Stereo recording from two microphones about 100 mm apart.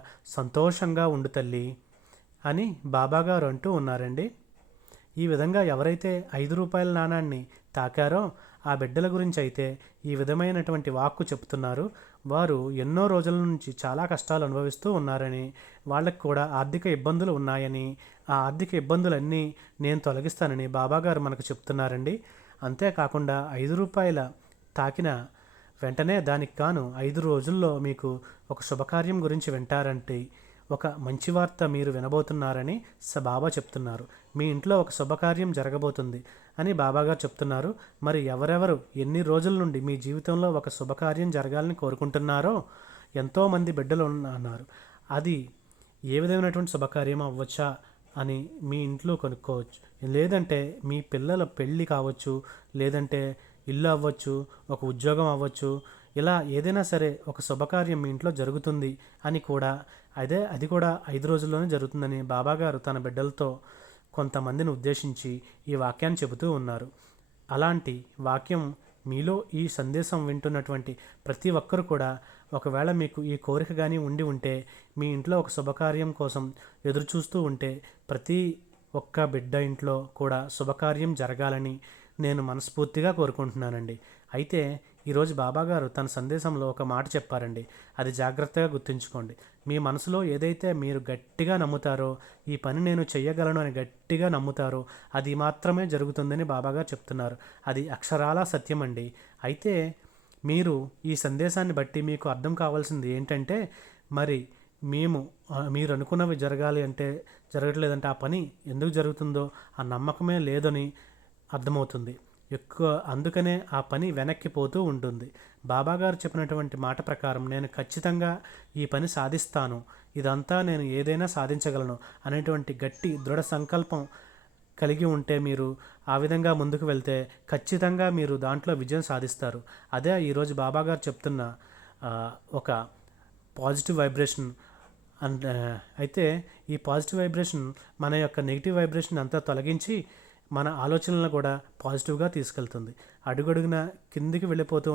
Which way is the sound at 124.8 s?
30° right (ahead or behind).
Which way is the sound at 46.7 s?
55° right (ahead or behind).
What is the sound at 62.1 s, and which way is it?
Speech, 35° right (ahead or behind).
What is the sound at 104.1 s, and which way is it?
Speech, 30° right (ahead or behind).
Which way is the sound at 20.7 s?
30° right (ahead or behind).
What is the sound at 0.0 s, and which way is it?
Speech, 30° right (ahead or behind).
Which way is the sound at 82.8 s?
35° right (ahead or behind).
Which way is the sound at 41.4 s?
35° right (ahead or behind).